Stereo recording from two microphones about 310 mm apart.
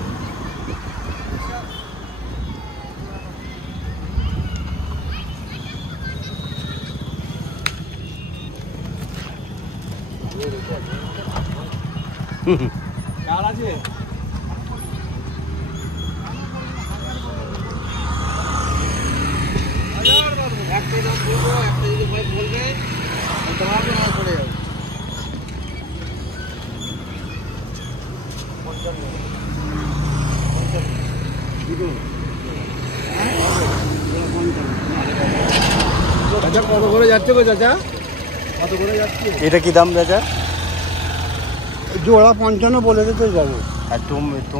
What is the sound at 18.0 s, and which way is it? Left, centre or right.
Music, centre.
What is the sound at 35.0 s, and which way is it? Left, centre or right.
Vehicle, right.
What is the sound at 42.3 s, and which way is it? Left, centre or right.
Speech, right.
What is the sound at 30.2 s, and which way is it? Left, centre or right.
Vehicle, right.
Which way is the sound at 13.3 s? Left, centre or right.
Centre.